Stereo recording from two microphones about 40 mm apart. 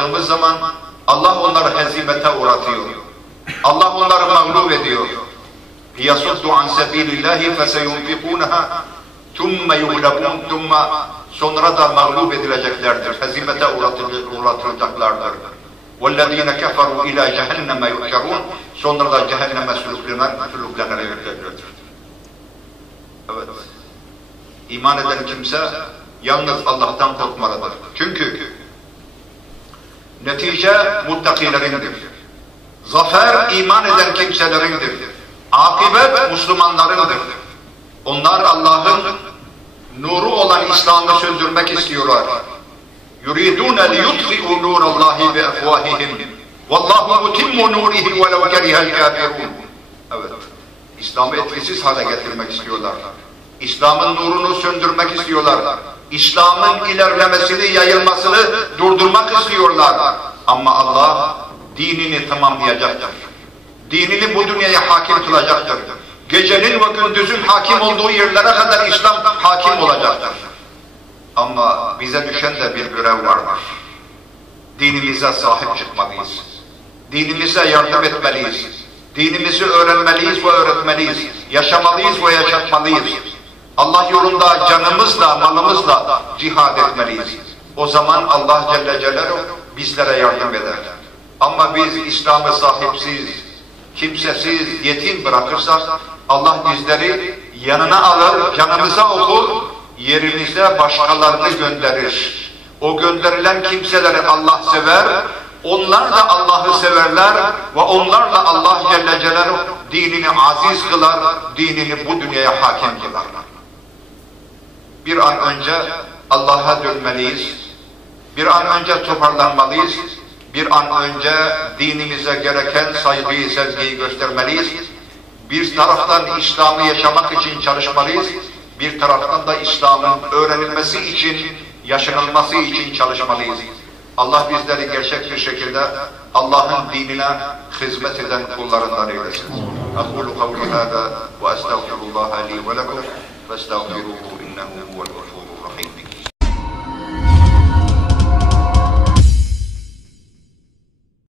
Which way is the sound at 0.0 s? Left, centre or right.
Right.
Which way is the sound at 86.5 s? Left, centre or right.
Right.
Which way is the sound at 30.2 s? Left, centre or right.
Right.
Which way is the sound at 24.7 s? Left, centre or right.
Right.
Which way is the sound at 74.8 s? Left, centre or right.
Right.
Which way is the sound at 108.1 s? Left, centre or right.
Right.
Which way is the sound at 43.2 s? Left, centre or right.
Right.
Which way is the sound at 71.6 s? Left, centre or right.
Right.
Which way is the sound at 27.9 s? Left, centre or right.
Right.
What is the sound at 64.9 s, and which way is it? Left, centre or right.
A man's voice, right.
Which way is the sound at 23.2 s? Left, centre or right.
Right.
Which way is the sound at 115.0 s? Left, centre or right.
Right.